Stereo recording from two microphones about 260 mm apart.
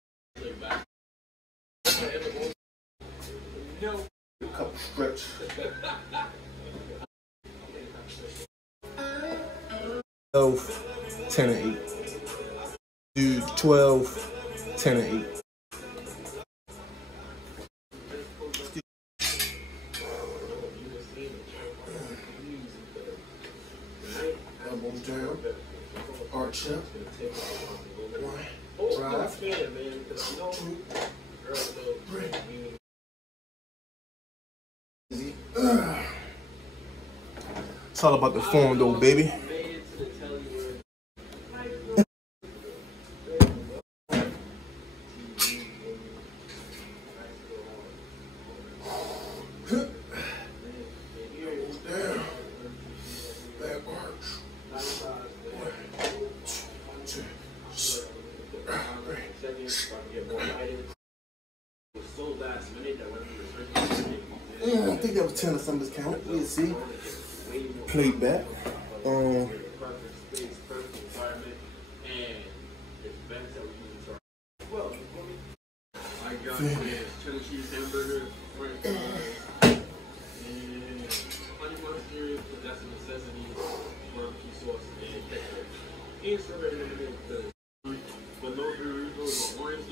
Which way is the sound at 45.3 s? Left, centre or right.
Centre.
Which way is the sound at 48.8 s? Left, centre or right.
Centre.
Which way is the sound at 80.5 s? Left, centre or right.
Centre.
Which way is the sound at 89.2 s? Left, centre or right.
Centre.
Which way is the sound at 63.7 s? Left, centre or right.
Centre.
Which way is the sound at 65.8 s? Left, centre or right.
Centre.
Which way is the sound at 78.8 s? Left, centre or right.
Centre.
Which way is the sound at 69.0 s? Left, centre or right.
Right.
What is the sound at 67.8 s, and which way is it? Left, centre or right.
Speech, centre.